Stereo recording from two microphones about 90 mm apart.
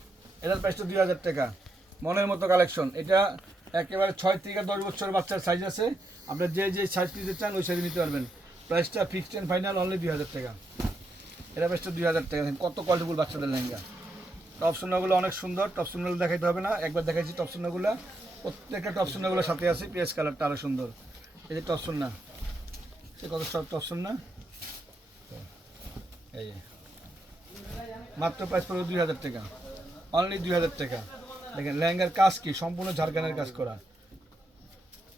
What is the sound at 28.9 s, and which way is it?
A man's voice, 45° right (ahead or behind).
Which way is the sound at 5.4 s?
45° right (ahead or behind).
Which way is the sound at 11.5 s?
20° right (ahead or behind).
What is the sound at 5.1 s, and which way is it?
Speech, 25° right (ahead or behind).